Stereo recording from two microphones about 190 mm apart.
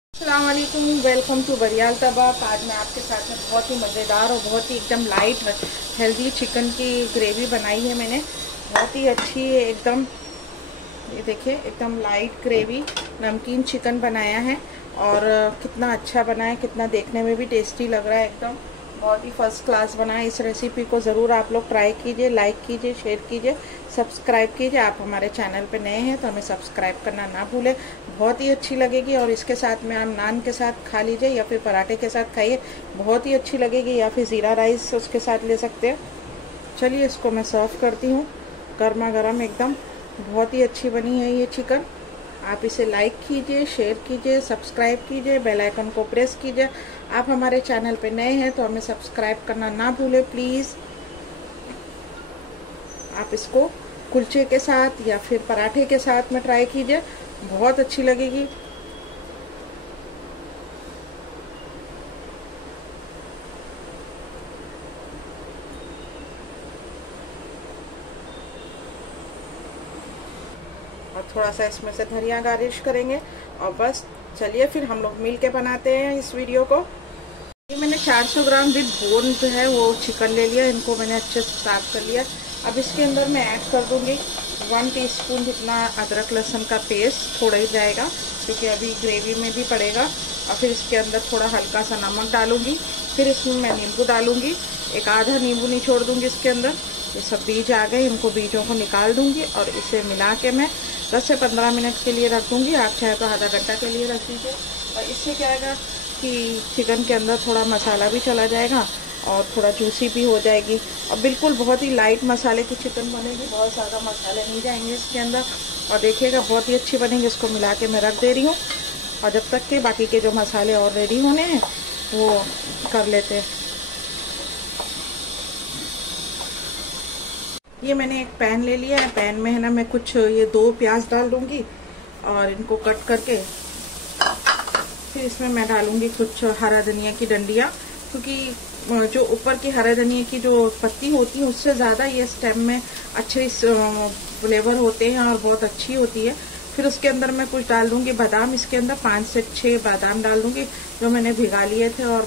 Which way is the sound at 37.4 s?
50° left (ahead or behind).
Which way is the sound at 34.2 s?
35° left (ahead or behind).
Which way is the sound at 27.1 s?
60° left (ahead or behind).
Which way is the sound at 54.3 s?
60° left (ahead or behind).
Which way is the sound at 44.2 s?
60° left (ahead or behind).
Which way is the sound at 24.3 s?
55° left (ahead or behind).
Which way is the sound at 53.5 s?
50° left (ahead or behind).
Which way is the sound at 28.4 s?
60° left (ahead or behind).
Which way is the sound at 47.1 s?
65° left (ahead or behind).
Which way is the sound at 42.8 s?
65° left (ahead or behind).